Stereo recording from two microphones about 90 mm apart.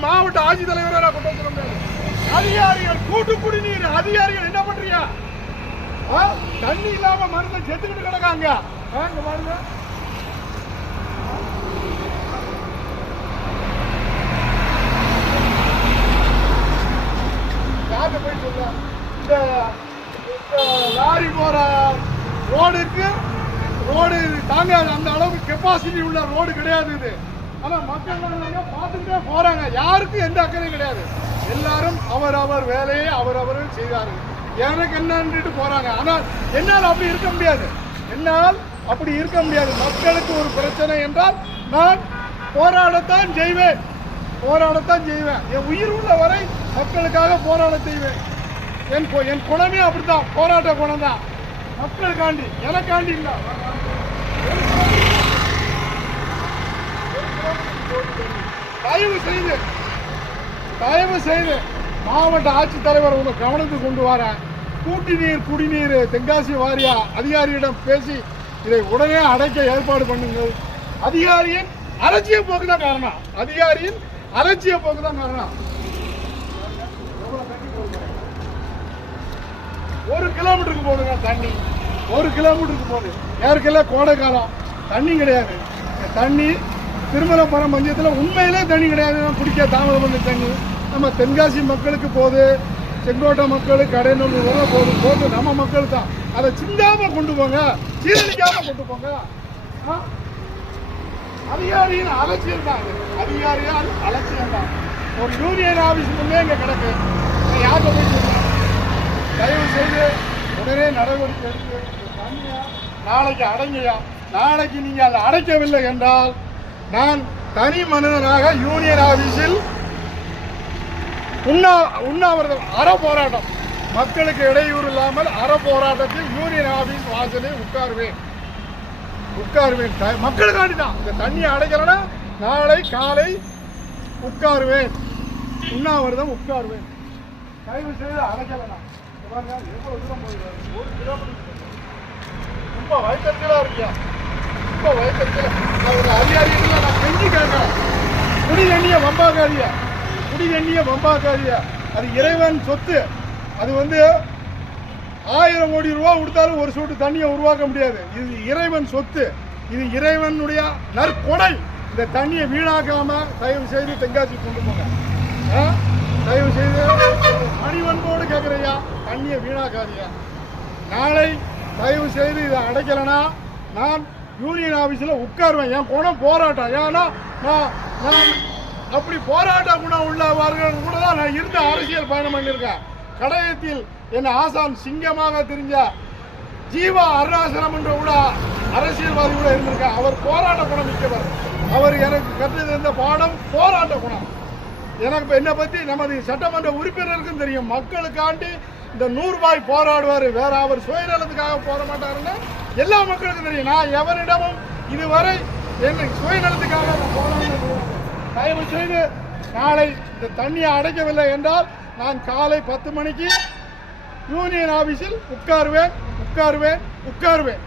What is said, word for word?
மாவட்ட ஆட்சித்தலைவரை நான் கொண்டு வந்துருந்தேன். அதிகாரிகள் கூட்டு குடிநீர் அதிகாரிகள் என்ன பண்றியா? தண்ணி இல்லாம மனுஷன் செத்துக்கிட்டு கிடக்காங்க. பாருங்க போய் சொல்ல இந்த லாரி போற ரோடுக்கு ரோடு தாங்காது, அந்த அளவுக்கு கெப்பாசிட்டி உள்ள ரோடு கிடையாது இது. ஆனா மக்கள் பார்த்துக்கிட்டே போறாங்க, யாருக்கும் எந்த அக்கறையும் கிடையாது. எல்லாரும் அவரவர் வேலையை அவரவர்கள் செய்தார்கள். எனக்கு என்னன்ட்டு போறாங்க. ஆனால் என்னால் அப்படி இருக்க முடியாது, என்னால் அப்படி இருக்க முடியாது. மக்களுக்கு ஒரு பிரச்சனை என்றால் நான் போராடத்தான் செய்வேன், போராடத்தான் செய்வேன். என் உயிர் உள்ள வரை மக்களுக்காக போராட செய்வேன். என் என் குணமே அப்படித்தான், போராட்ட குணம் தான். மக்களுக்காண்டி, எனக்காண்டி இல்லை. தயவு செய்து தயவு செய்து மாவட்ட ஆட்சித்தலைவர் உங்க கவனத்துக்கு கொண்டு வர. கூட்டிநீர் குடிநீர் தென்காசி வாரிய அதிகாரியிடம் பேசி இதை உடனே அடைக்க ஏற்பாடு பண்ணுங்கள். அதிகாரியின் அலட்சிய போக்கு தான் காரணம், அதிகாரியின் அலட்சிய போக்கு தான் காரணம். ஒரு கிலோமீட்டருக்கு போடுங்க தண்ணி, ஒரு கிலோமீட்டருக்கு போகுது. யாருக்கெல்லாம் கோடை காலம் தண்ணி கிடையாது. தண்ணி திருமலபுரம் பஞ்சாயத்தில் உண்மையிலே தண்ணி கிடையாது, குடிக்க தாமதம் பண்ண தண்ணி. நம்ம தென்காசி மக்களுக்கு போகுது, செங்கோட்டை மக்களுக்கு கடைநல்லூர் வர போகுது போது நம்ம மக்கள் தான். அதை சிந்தாம கொண்டு போங்க, சீரழிக்காம கொண்டு போங்க. அதிகாரியின் அலட்சியம் தான், அதிகாரியால் அலட்சியம் தான். ஒரு யூனியன் ஆஃபீஸ் முன்னே இங்கே கிடக்கு, யார்கிட்ட போய் சொல்லுங்க. தயவு செய்து உடனே நடவடிக்கை எடுத்து தண்ணியா நாளைக்கு அடங்கியா. நாளைக்கு நீங்கள் அதை அடைக்கவில்லை என்றால் நான் தனி மனிதனாக யூனியன் ஆஃபீஸில் உண்ணா உண்ணாவிரதம் அற போராட்டம், மக்களுக்கு இடையூறு இல்லாமல் அற போராட்டத்தில் யூனியன் ஆஃபீஸ் வாசலில் உட்காருவேன் உட்காருவேன் மக்களுக்காண்டி தான். இந்த தண்ணியை அடைக்கலன்னா நாளை காலை உட்காருவேன், உண்ணாவிரதம் உட்காருவேன். தயவு செய்து அடைக்கலனா எவ்வளவு தூரம் போயிடுவாரு, ஒரு கிலோமீட்டர். ரொம்ப வயக்கத்திலா இருக்கியா, ரொம்ப வயக்கத்தில். ஒரு அதிகாரிகள் நான் கெஞ்சி கேட்கிறேன், குடி தண்ணிய வம்பாக்காதியா, குடி தண்ணிய வம்பாக்காதியா. அது இறைவன் சொத்து. அது வந்து ஆயிரம் கோடி ரூபா கொடுத்தாலும் ஒரு சொட்டு தண்ணியை உருவாக்க முடியாது. இது இறைவன் சொத்து, இது இறைவனுடைய நற்கொடை. இந்த தண்ணியை வீணாக்காம தயவு செய்து தென்காசி கொண்டு போங்க. தயவு செய்து மணிவன்போடு கேட்குறையா, தண்ணியை வீணாக்காதியா. நாளை தயவு செய்து இதை அடைக்கலைன்னா நான் யூனியன் ஆஃபீஸில் உட்காருவேன். என் குணம் போராட்டம். ஏன்னா நான் நான் அப்படி போராட்ட குணம் உள்ளவர்கள் கூட தான் நான் இருந்த அரசியல் பயணம் பண்ணியிருக்கேன். கடையத்தில் என் ஆசான் சிங்கமாக தெரிஞ்ச ஜீவா அருணாசலம் என்ற கூட அரசியல்வாதி கூட இருந்திருக்கேன். அவர் போராட்ட குணம் மிக்கவர். அவர் எனக்கு கற்று இருந்த பாடம் போராட்ட குணம். எனக்கு என்னை பற்றி நமது சட்டமன்ற உறுப்பினருக்கும் தெரியும். மக்களுக்காண்டி இந்த நூறுபாய் போராடுவார், வேற அவர் சுயநலத்துக்காக போட மாட்டாருன்னு எல்லா மக்களுக்கும் தெரியும். நான் எவரிடமும் இதுவரை என்னை சுயநலத்துக்காக போராடுவது. தயவு செய்து நாளை இந்த தண்ணியை அடைக்கவில்லை என்றால் நான் காலை பத்து மணிக்கு யூனியன் ஆஃபீஸில் உட்காருவேன் உட்காருவேன் உட்காருவேன்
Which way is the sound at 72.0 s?
5° left (ahead or behind).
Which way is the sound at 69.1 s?
5° left (ahead or behind).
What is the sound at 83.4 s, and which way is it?
A man's voice, 10° left (ahead or behind).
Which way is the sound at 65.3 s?
5° left (ahead or behind).